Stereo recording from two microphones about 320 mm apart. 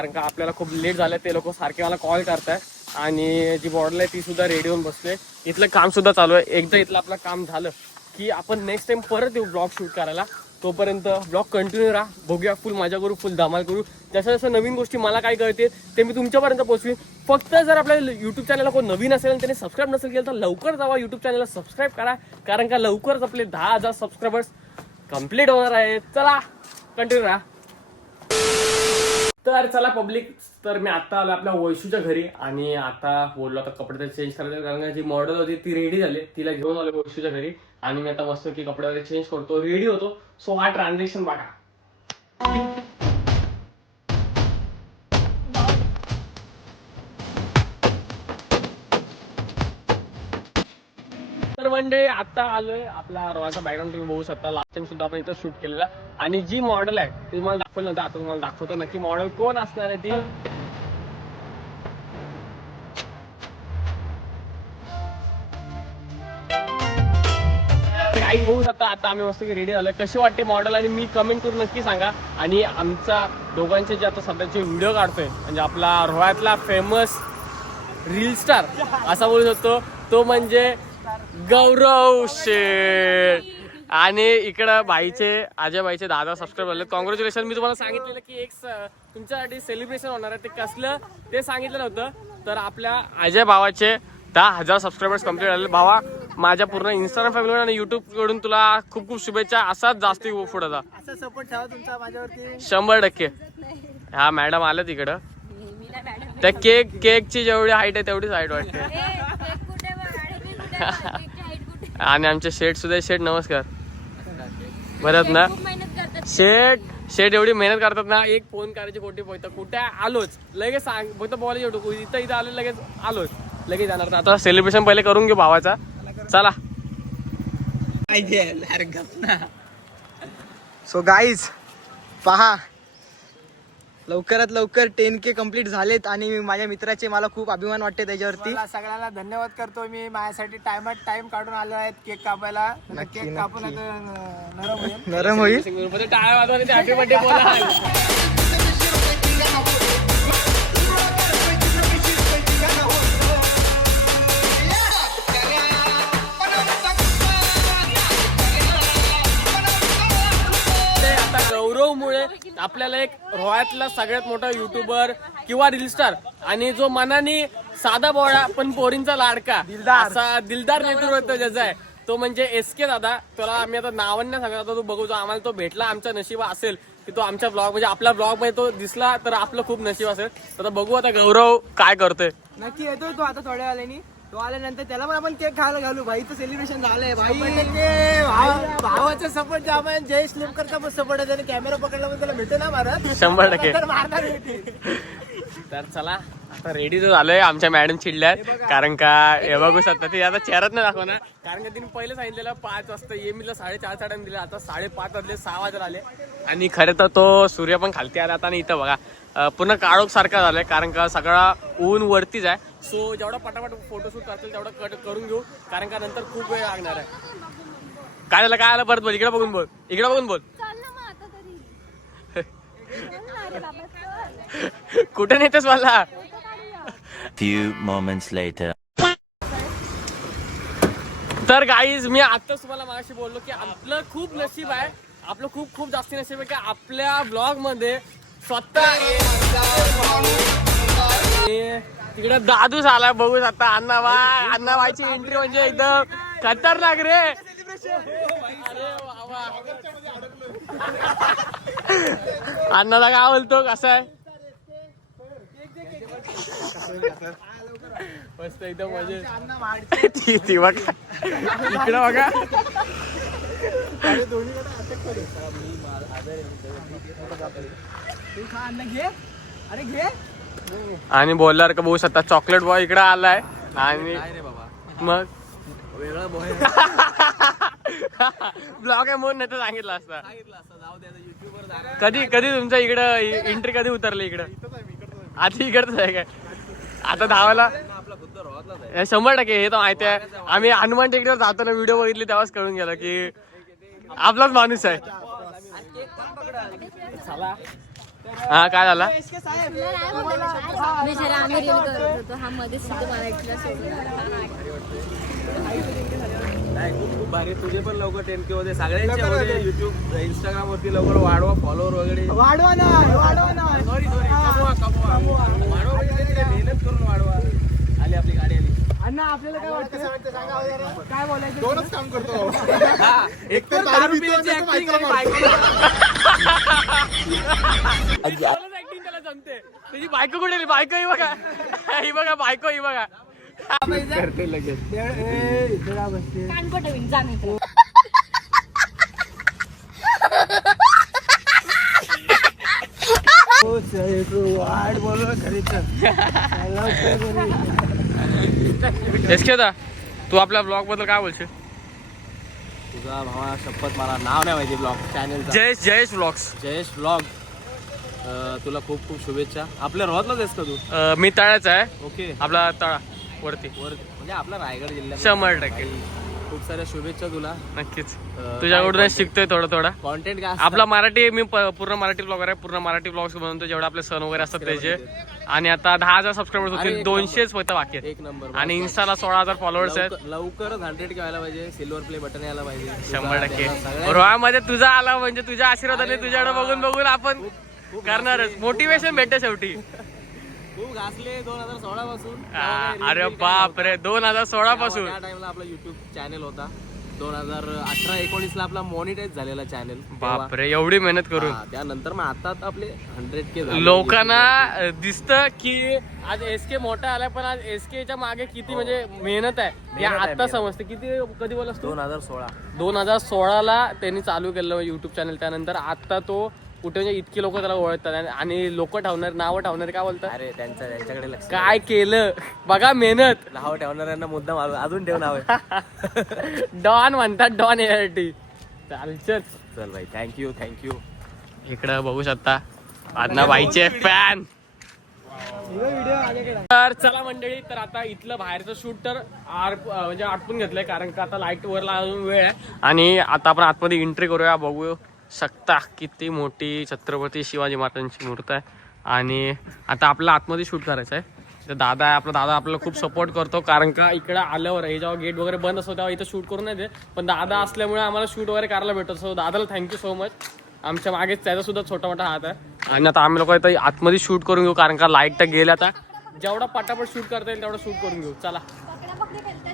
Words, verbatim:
कारण का आपल्याला खूप लेट झालं. ते लोक सारखे मला कॉल करताय आणि जी बॉर्डर आहे ती सुद्धा रेडी होऊन बसले. इथलं काम सुद्धा चालू आहे. एकदा इथलं आपलं काम झालं की आपण नेक्स्ट टाइम परत येऊ ब्लॉग शूट करायला. तोपर्यंत ब्लॉग कंटिन्यू राहा. बघूया, फुल मजा करू, फुल धमाल करू. जसं जसं नवीन गोष्टी मला काय कळते ते मी तुमच्यापर्यंत पोहोचवीन. फक्त जर आपल्या यूट्यूब चॅनलला कोण नवीन असेल आणि त्याने सबस्क्राईब नसेल केलं तर लवकर जावा यूट्यूब चॅनलला सबस्क्राईब करा. कारण का लवकरच आपले दहा हजार सबस्क्रायबर्स कंप्लीट होणार आहेत. चला कंटिन्यू राहा. तर चला पब्लिक, तर मी आता आलो आपल्या वैशूच्या घरी आणि आता बोललो आता कपडे चेंज करायचे. कारण का जी मॉडेल होती ती रेडी झाली. तिला घेऊन आलो वैशूच्या घरी आणि मी आता मस्त की कपडे वगैरे चेंज करतो, रेडी होतो. सो हा ट्रान्झॅक्शन बघा. तर म्हणजे आता आलोय आपला रोहाचा बॅकग्राऊंड तुम्ही बघू शकता. लास्ट टाइम सुद्धा आपण इथं शूट केलेला. आणि जी मॉडेल आहे ती तुम्हाला दाखवलं नव्हतं, आता तुम्हाला दाखवतो नक्की मॉडेल कोण असणार आहे ती. काही होऊ शकता. आता आम्ही मस्त रेडी झालोय. कशी वाटते मॉडेल आणि मी कमेंट करून नक्की सांगा. आणि आमचा दोघांचे जे आता सध्याचे व्हिडिओ काढतोय म्हणजे आपला रोह्यातला फेमस रील स्टार असा बोलू शकतो तो म्हणजे गौरव शेठ. आणि इकडं भाईचे अजय भाईचे दादा सबस्क्राईब झाले. कॉंग्रॅच्युलेशन. मी तुम्हाला सांगितलेलं की एक तुमच्यासाठी सेलिब्रेशन होणार आहे, ते कसलं ते सांगितलेलं होतं. तर आपल्या अजय भावाचे दहा हजार सबस्क्रायबर्स कंप्लीट झाले. भावा माझ्या पूर्ण इंस्टाग्राम फॅमिली आणि युट्यूब कडून तुला खूप खूप शुभेच्छा. असाच जास्ती पुढे जा, असा सपोर्ट ठेवा तुमचा माझ्यावरती शंभर टक्के. हा मॅडम आल्या तिकडं. त्या केक केकची जेवढी हाईट आहे तेवढीच हाईट वाटते. आणि आमचे शेठ सुद्धा. शेठ नमस्कार. बरं ना शेठ. शेठ एवढी मेहनत करतात ना. एक फोन करायची कोटी पोहता कुठे आलोच लगेच सांग फक्त बोलायची होतो इथं इथं आलो लगेच आलोच लगेच जाणार. आता सेलिब्रेशन पहिले करून घेऊ भावाचा. चला. सो गाईज पहा, लवकरात लवकर टेन के कम्प्लीट झालेत आणि माझ्या मित्राचे मला खूप अभिमान वाटते त्याच्यावरती. सगळ्यांना धन्यवाद करतो मी. माझ्यासाठी टाइमात टाइम काढून आलो आहेत केक कापायला. केक कापून नरम होईल नरम होईल हॅपी बर्थडे बोला. गौरवमुळे आपल्याला एक रोह्यातला सगळ्यात मोठा युट्यूबर किंवा रील स्टार आणि जो मनाने साधा बोळा पण पोरींचा लाडका असा दिलदार नेतृत्व ज्याचा आहे तो म्हणजे एस के दादा. तुला आम्ही आता नावांना सांगत होतो, तू बघू आम्हाला तो भेटला. आमचा नशीब असेल की तो आमच्या ब्लॉग म्हणजे आपल्या ब्लॉग मध्ये तो दिसला तर आपलं खूप नशीब असेल. तर बघू आता गौरव काय करतोय. नक्की येतोय तो आता थोड्या वेळाने. तो आल्यानंतर त्याला पण आपण केक खायला घालू. भाईचं सेलिब्रेशन झालंय. भाई भावाचा सपोर्ट जे आपण जय स्लिपकरचा पण सपोर्ट आहे. त्याने कॅमेरा पकडला पण त्याला भेटे ना मारत शंभर टक्के मारणार. तर चला आता रेडी तर झालोय. आमच्या मॅडम चिडल्यात कारण का हे बघू शकता ती आता चेहरात नाही दाखवणार. कारण का तिने पहिले सांगितलेलं पाच वाजता ये. मी साडेचार साड्याने दिले. आता साडेपाच वाजले, सहा वाजता आले. आणि खरं तर तो सूर्य पण खालती आला आता. आणि इथं बघा पूर्ण काळोख सारखा झालाय कारण का सगळा ऊन वरतीच आहे. सो जेवढा पटापट फोटोशूट करतील तेवढं कट करून घेऊ कारण का नंतर खूप वेळ लागणार आहे. काय झालं काय आलं परत बोल. इकडे बघून बोल. इकडे बघून बोल. कुठे नेतेस मला. Few moments later. तर गाईज मी आताच तुम्हाला माझ्याशी बोललो की आपलं खूप नशीब आहे. आपलं खूप खूप जास्ती नशीब आहे की आपल्या ब्लॉग मध्ये स्वतः तिकडे दादूच आलाय बघू शकता. अण्णाबाई अण्णाबाईची एंट्री म्हणजे एकदम खतरनाक रे. अण्णाला काय बोलतो कसं आहे मस्त एकदम मजे ती बघा इकडं बघा आणि बोलणार का भाऊ आता चॉकलेट बॉय इकडे आलाय आणि मग वेगळा बॉय ब्लॉग आहे म्हणून नाही तर सांगितलं असता कधी कधी तुमच्या इकडं एंट्री कधी उतरली इकडं आधी इकडच आहे काय आता धावायला शंभर टक्के हे तर माहिती आहे आम्ही हनुमान टेकडीवर जाताना व्हिडिओ बघितली तेव्हाच कळून गेलं की आपलाच माणूस आहे हा काय झाला खूप भारी तुझे पण लवकर टेन के होते सगळ्यांचे युट्यूब इंस्टाग्राम वरती लवकर वाढवा फॉलोअर वगैरे वाढवा ना वाढवा ना सॉरी सॉरी कमवा कमवा वाढवा मेहनत करून वाढवा आली आपली गाडी आली अण्णा आपल्याला काय वाटतं सांगा काय बोलायचं दोनच काम करतो एक तर दारू पिण्याची ऍक्टिंग आणि बायको ऍक्टिंग त्याला जमते तुझी बायको कुठे गेली बायको ही बघा ही बघा बायको ही बघा करते लगेच वाट बोल तू आपल्या ब्लॉग बद्दल काय बोलशील तुझा भावा शपथ मला नाव नाही माहिती blog channel Jayesh Jayesh blogs Jayesh blog तुला खूप खूप शुभेच्छा आपल्या रोहतलाच आहेस का तू मी तळाच आहे ओके आपला तळा वरती वरती म्हणजे आपला रायगड जिल्ह्यात शंभर टक्के खूप साऱ्या शुभेच्छा तुला नक्कीच तुझ्याकडून शिकतोय थोडं थोडा कॉन्टेंट काय आपला मराठी मी पूर्ण मराठी ब्लॉगर आहे पूर्ण मराठी ब्लॉग्स बनवतो जेवढे आपले सण वगैरे असतात त्याचे आणि आता दहा हजार सबस्क्रायबर्स होतील दोनशेच फक्त बाकी आहेत एक नंबर आणि इन्स्टाला सोळा हजार फॉलोअर्स आहेत लवकरच हंड्रेड व्हायला पाहिजे सिल्वर प्ले बटन यायला पाहिजे शंभर टक्के रोहामध्ये तुझा आला म्हणजे तुझ्या आशीर्वादाने तुझ्याकडे बघून बघून आपण करणारच मोटिवेशन भेटते शेवटी खूप घासले दोन हजार सोळा पासून अरे बाप रे दोन हजार सोळा पासून त्या टाइमला आपला युट्यूब चॅनल होता दोन हजार अठरा एकोणीस ला आपला मॉनिटाईज झालेला चॅनल बाप रे एवढी मेहनत करून त्यानंतर मग आता आपले हंड्रेड के लोकांना दिसतं की आज एस के मोठा आलाय पण आज एस के च्या मागे किती म्हणजे मेहनत आहे हे आता समजते किती कधी बोलस दोन हजार सोळा दोन हजार सोळा ला त्यांनी चालू केलं युट्यूब चॅनल त्यानंतर आता तो कुठे म्हणजे इतके लोक त्याला ओळखतात आणि लोक ठेवणार नावं ठेवणार काय बोलतात अरे त्यांच्या त्यांच्याकडे लक्ष काय केलं बघा मेहनत नाव ठेवणाऱ्यांना मुद्दा मारू अजून ठेव नाव डॉन म्हणतात डॉन एअरटी चालचंच चल भाई थँक्यू थँक्यू इकडं बघू शकता अण्णा बाईचे फॅन तर चला मंडळी तर आता इथलं बाहेरचं शूट तर म्हणजे आटपून घेतलंय कारण का आता लाईट वर अजून वेळ आहे आणि आता आपण आतमध्ये एंट्री करूया बघू शकता किती मोठी छत्रपती शिवाजी महाराजांची मूर्ती आहे आणि आता आपल्याला आतमध्ये शूट करायचं आहे तर दादा आहे आपला दादा आपल्याला खूप सपोर्ट करतो कारण का इकडे आल्यावर हे जेव्हा गेट वगैरे बंद असतो तेव्हा इथं शूट करून नाही दे पण दादा असल्यामुळे आम्हाला शूट वगैरे करायला भेटतो सो दादाला थँक्यू सो मच आमच्या मागेच त्याचा सुद्धा छोटा मोठा हात आहे आणि आता आम्ही लोक इथं आतमध्ये शूट करून घेऊ कारण का लाईट तर गेल्या आता जेवढा पटापट शूट करता येईल तेवढा शूट करून घेऊ चला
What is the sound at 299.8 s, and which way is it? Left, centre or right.
A man's voice, centre.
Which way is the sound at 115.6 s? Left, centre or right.
Left.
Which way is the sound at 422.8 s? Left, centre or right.
Centre.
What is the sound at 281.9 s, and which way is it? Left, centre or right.
A man's voice, centre.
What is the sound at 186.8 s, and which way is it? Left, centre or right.
Speech, right.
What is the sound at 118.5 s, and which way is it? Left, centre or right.
Speech, centre.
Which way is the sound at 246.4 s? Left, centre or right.
Centre.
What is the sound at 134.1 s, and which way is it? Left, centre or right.
A man's voice, centre.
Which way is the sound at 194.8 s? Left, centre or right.
Centre.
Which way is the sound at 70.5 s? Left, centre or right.
Centre.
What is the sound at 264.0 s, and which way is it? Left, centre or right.
Speech, centre.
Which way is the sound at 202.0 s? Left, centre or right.
Centre.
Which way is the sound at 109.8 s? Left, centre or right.
Centre.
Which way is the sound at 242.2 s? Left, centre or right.
Centre.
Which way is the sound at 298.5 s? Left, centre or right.
Centre.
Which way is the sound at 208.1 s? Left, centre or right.
Centre.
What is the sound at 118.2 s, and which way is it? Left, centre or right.
A man's voice, right.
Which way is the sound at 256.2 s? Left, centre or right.
Centre.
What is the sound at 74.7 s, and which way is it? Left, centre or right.
Speech, centre.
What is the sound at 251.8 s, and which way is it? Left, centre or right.
Speech, centre.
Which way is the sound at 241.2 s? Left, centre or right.
Centre.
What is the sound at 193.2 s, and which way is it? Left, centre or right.
Speech, centre.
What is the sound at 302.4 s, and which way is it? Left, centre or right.
Speech, centre.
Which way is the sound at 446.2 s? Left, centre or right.
Centre.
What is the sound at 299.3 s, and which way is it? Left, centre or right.
Speech, centre.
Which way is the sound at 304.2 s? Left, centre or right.
Left.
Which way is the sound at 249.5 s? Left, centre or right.
Centre.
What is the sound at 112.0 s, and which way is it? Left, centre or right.
Speech, centre.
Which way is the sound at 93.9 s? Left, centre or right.
Centre.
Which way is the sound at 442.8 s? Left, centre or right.
Centre.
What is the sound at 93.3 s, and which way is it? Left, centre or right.
Speech, centre.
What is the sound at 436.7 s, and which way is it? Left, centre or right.
A man's voice, centre.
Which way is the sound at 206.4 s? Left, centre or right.
Right.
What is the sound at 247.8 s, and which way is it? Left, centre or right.
Speech, right.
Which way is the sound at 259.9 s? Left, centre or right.
Centre.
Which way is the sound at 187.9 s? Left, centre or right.
Centre.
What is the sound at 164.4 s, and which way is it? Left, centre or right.
A man's voice, centre.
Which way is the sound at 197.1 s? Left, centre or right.
Centre.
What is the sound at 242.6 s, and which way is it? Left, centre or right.
Speech, centre.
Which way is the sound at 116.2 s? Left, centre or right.
Centre.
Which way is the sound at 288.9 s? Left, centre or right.
Centre.